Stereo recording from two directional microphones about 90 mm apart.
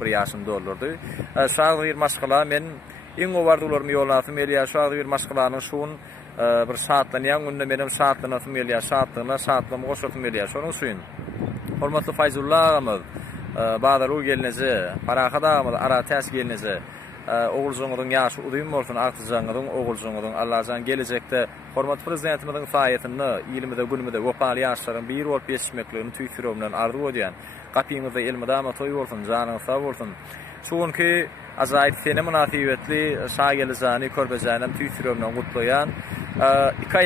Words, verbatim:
ýaşymda bolurdy. Şahy bir maşgala men iň obardylarym ýola familiýa şahy bir maşgalanyň şuň bir saatlanýan günde menem saatlanan familiýa saatlanan saatlam goşa familiýa şonuň üçin hormatly Fayzullah agamy Badaru gelnesi Parahat agamy ara täs gelnesi oğulcuňyň ýaşy udyň bolsun artyjanyň oğulcuňyň Allahjan gelecekde hormat prezidentimiň faýatyny ilmide gülmide wopal ýaşlaryň bir bolup ýetişmekligini tüýkürüm bilen arzu edýän gatyňyzda ilmidama toý bolsun janyň sag bolsun şuňky azaýyp seni münasibetli şaýylyjany körbejänem tüýkürüm bilen gutlaýan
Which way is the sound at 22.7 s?
35° right (ahead or behind).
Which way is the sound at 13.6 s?
35° right (ahead or behind).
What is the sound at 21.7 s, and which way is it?
Speech, 20° right (ahead or behind).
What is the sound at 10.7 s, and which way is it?
Speech, 50° right (ahead or behind).